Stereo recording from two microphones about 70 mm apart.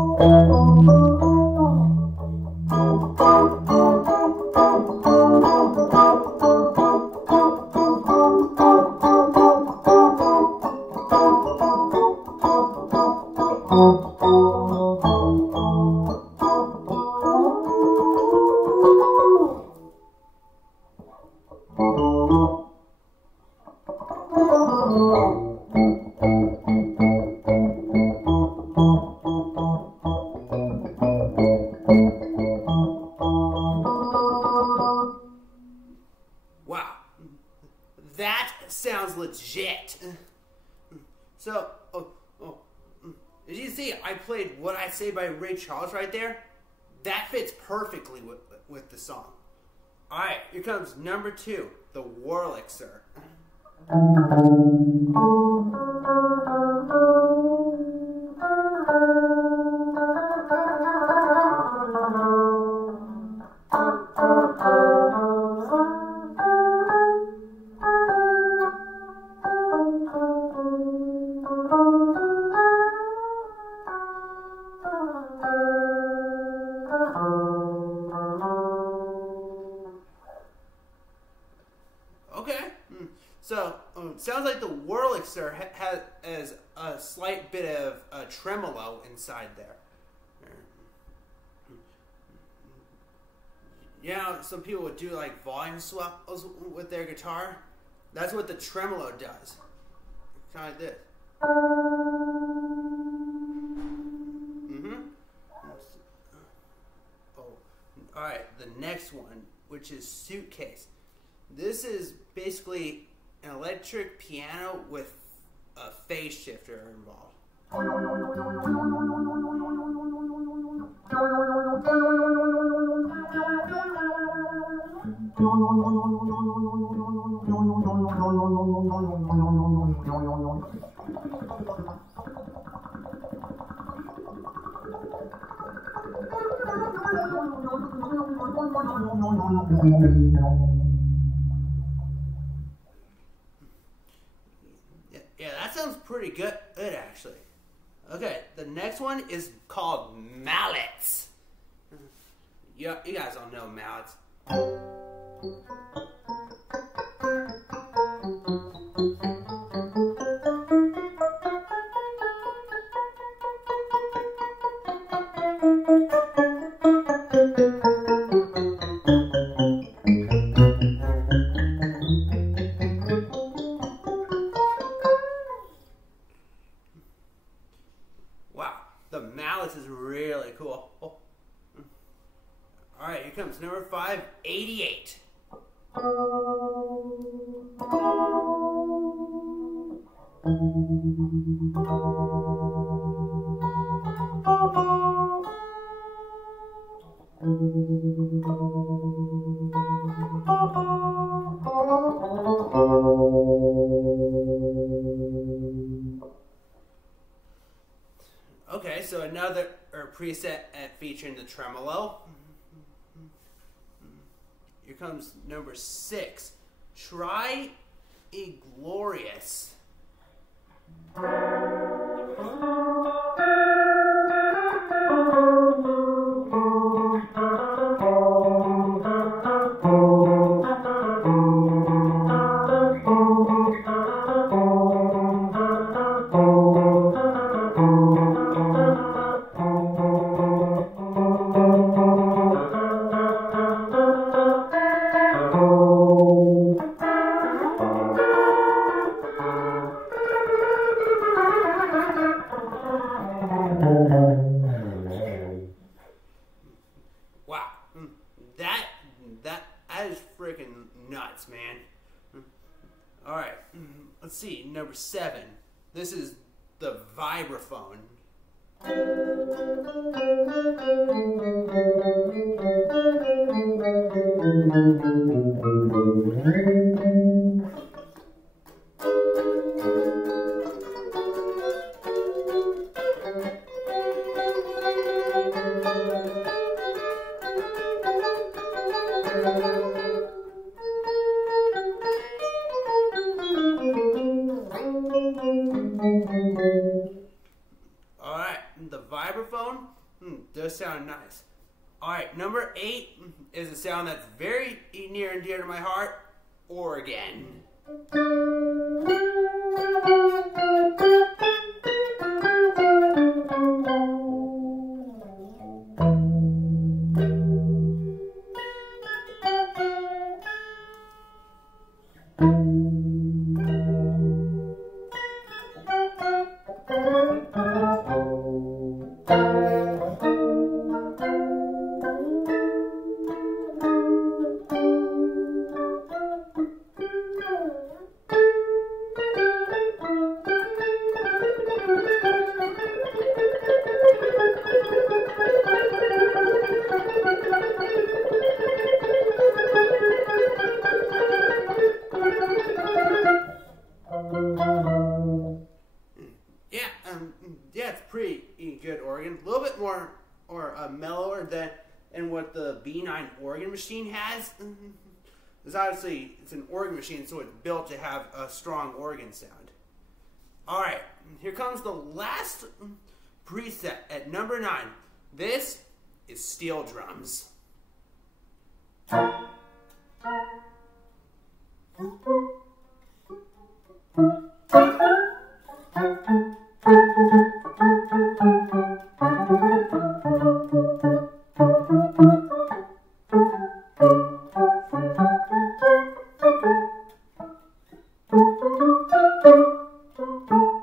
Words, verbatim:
That sounds legit. So, oh, oh, as you see, I played What I Say by Ray Charles right there. That fits perfectly with, with the song. Alright, here comes number two, the Wurlitzer. So, um, sounds like the Wurlitzer ha has, has a slight bit of uh, tremolo inside there. Yeah, some people would do like volume swaps with their guitar. That's what the tremolo does. Kind of like this. Mm-hmm. Oh, all right. The next one, which is Suitcase. This is basically an electric piano with a phase shifter involved. Yeah, that sounds pretty good, good actually. Okay, the next one is called Mallets. You, you guys all know mallets. Mallets is really cool. Oh. Alright, here comes number five, eighty-eight. Okay, so another or preset featuring the tremolo. Here comes number six. Try Inglorious. Wow, that that that is freaking nuts, man. All right, let's see, number seven. This is the vibraphone. Alright, the vibraphone hmm, does sound nice. Alright, number eight is a sound that's very near and dear to my heart, organ. Yeah, it's pretty good organ. A little bit more or uh, mellower than and what the B nine organ machine has. Because obviously it's an organ machine, so it's built to have a strong organ sound. All right, here comes the last preset at number nine. This is steel drums.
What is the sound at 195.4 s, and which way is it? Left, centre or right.
Music, left.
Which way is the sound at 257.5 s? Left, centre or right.
Centre.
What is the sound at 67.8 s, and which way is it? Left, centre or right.
Organ, centre.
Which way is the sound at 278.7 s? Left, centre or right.
Centre.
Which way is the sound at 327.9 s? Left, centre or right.
Centre.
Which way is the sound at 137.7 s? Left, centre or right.
Centre.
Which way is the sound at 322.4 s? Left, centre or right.
Centre.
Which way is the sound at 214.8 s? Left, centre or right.
Centre.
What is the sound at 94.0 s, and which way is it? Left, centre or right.
A man's voice, centre.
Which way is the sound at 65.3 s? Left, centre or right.
Centre.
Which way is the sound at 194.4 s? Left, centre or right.
Centre.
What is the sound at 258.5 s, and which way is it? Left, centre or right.
Dog, centre.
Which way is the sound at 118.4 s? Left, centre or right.
Centre.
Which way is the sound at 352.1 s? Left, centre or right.
Centre.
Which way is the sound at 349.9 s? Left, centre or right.
Centre.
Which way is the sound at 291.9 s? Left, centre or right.
Centre.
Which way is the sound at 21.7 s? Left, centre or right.
Centre.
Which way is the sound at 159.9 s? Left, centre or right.
Centre.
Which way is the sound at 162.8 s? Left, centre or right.
Centre.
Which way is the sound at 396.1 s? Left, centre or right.
Centre.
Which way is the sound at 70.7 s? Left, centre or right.
Centre.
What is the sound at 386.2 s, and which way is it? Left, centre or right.
Organ, centre.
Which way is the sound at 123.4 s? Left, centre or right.
Centre.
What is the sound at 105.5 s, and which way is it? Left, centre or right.
Dog, centre.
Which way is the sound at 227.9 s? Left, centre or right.
Centre.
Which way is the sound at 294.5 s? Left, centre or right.
Centre.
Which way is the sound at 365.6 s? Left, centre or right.
Centre.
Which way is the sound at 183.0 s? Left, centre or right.
Centre.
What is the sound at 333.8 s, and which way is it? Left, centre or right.
Music, centre.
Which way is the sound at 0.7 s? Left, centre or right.
Centre.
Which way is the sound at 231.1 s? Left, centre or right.
Centre.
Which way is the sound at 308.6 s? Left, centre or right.
Centre.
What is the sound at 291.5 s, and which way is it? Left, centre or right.
Music, centre.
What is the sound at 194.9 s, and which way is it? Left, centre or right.
Music, centre.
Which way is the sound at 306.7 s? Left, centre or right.
Centre.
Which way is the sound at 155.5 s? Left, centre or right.
Centre.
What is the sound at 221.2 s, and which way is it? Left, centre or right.
Music, centre.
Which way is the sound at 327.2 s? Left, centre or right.
Centre.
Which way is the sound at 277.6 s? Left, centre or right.
Centre.